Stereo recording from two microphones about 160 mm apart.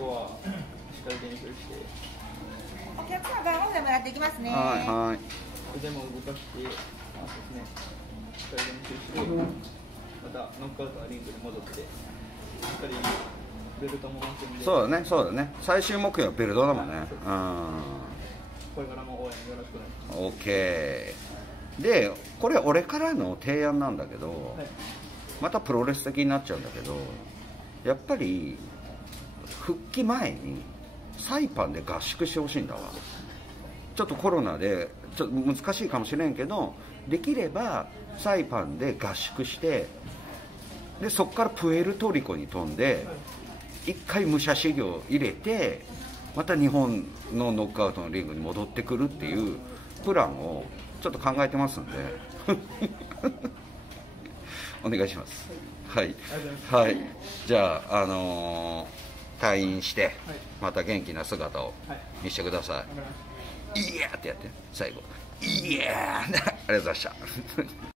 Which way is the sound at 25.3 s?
10° right (ahead or behind).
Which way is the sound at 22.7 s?
10° right (ahead or behind).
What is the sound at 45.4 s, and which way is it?
A man's voice, 10° right (ahead or behind).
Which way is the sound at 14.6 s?
10° right (ahead or behind).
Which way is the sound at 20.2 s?
5° right (ahead or behind).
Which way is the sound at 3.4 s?
70° right (ahead or behind).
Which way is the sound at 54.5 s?
5° right (ahead or behind).